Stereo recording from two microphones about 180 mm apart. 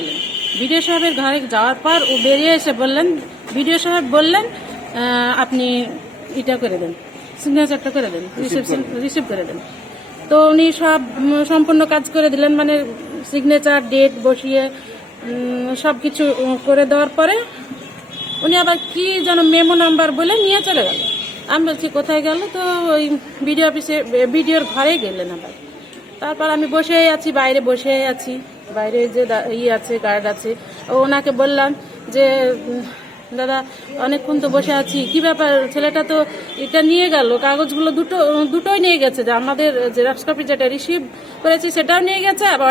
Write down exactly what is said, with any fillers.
BDO সাহেবের ঘরে যাওয়ার পর ও বেরিয়ে এসে বললেন, বিডিও সাহেব বললেন আপনি এটা করে দেন, সিগনেচারটা করে দেন, রিসিপশন রিসিভ করে দেন। তো উনি সব সম্পূর্ণ কাজ করে দিলেন, মানে সিগনেচার ডেট বসিয়ে সব কিছু করে দেওয়ার পরে উনি আবার কি যেন মেমো নাম্বার বলে নিয়ে চলে গেল। আমি বলছি কোথায় গেল, তো ওই বিডিও অফিসে বিডিওর ঘরেই গেলেন আবার। তারপর আমি বসে আছি, বাইরে বসে আছি, বাইরে যে ই আছে গার্ড আছে, ও ওনাকে বললাম যে দাদা অনেকক্ষণ তো বসে আছি, কি ব্যাপার, ছেলেটা তো এটা নিয়ে গেল, কাগজগুলো দুটো দুটোই নিয়ে গেছে, যে আমাদের জেরক্স কপি যেটা রিসিভ করেছি সেটাও নিয়ে গেছে, আবার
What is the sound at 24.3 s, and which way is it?
Speech, 25° right (ahead or behind).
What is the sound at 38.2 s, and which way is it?
Speech, centre (ahead or behind).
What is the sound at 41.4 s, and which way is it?
Speech, 25° right (ahead or behind).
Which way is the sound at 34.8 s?
25° right (ahead or behind).